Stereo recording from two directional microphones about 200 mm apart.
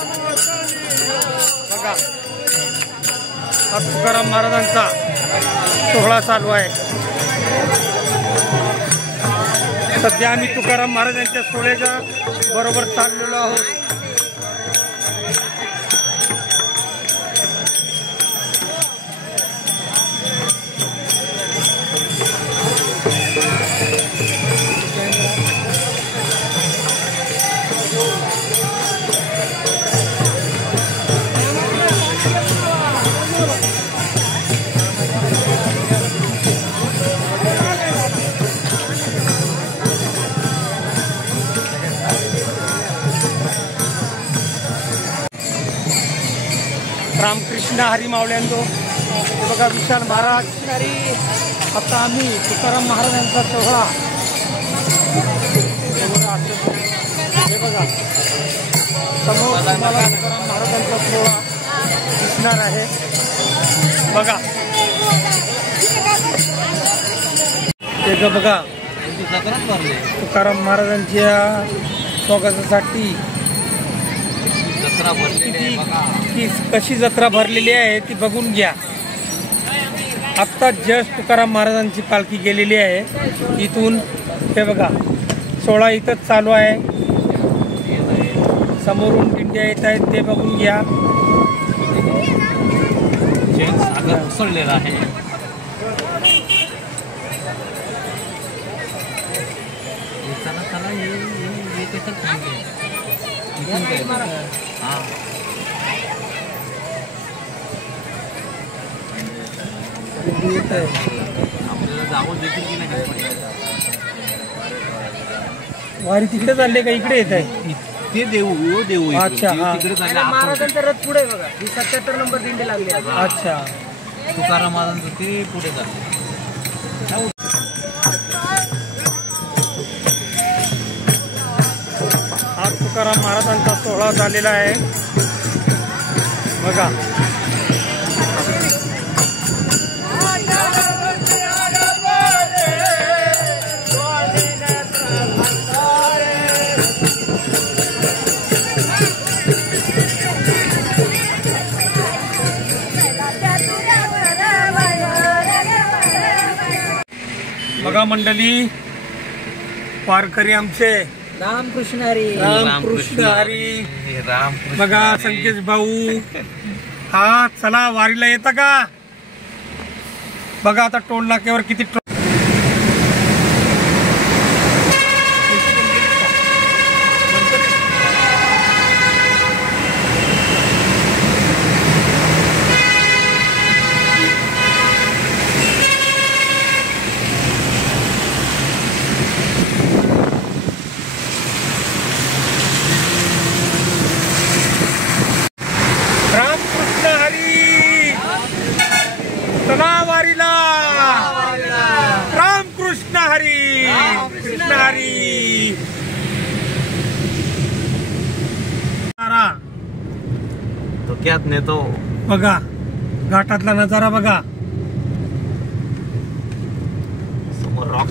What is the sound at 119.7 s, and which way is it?
Speech, 50° right (ahead or behind).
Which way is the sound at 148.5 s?
55° left (ahead or behind).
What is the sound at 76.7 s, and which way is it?
Speech, centre (ahead or behind).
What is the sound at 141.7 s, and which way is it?
Music, centre (ahead or behind).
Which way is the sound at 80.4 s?
5° right (ahead or behind).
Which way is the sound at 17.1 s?
50° right (ahead or behind).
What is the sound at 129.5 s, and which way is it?
Music, 35° left (ahead or behind).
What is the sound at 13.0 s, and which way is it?
Music, 20° right (ahead or behind).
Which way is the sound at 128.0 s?
10° left (ahead or behind).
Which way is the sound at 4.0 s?
Centre (ahead or behind).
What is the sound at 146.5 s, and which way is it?
Music, 55° left (ahead or behind).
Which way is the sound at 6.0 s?
5° left (ahead or behind).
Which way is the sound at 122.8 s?
55° right (ahead or behind).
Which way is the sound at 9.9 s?
5° right (ahead or behind).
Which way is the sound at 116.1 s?
10° left (ahead or behind).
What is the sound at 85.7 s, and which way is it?
Speech, centre (ahead or behind).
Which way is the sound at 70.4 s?
5° left (ahead or behind).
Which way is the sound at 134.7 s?
55° left (ahead or behind).